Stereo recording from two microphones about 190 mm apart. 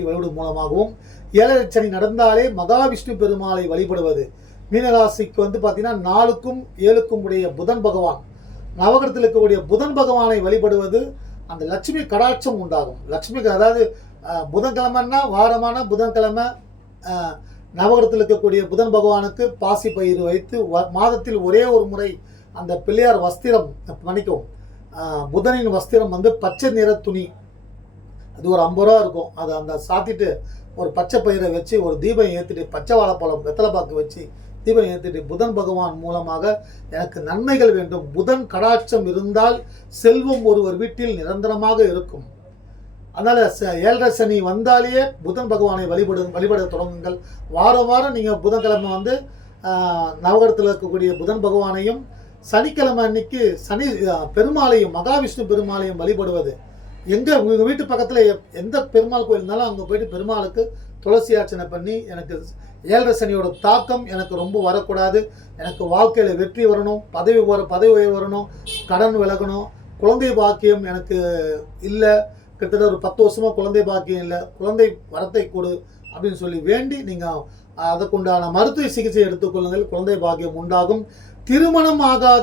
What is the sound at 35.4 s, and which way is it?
Speech, 20° left (ahead or behind).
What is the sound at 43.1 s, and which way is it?
Speech, 20° left (ahead or behind).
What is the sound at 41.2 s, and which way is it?
Speech, 20° left (ahead or behind).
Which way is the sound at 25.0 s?
20° left (ahead or behind).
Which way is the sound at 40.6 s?
15° left (ahead or behind).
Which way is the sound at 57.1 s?
15° left (ahead or behind).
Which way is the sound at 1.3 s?
20° left (ahead or behind).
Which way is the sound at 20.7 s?
15° left (ahead or behind).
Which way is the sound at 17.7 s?
20° left (ahead or behind).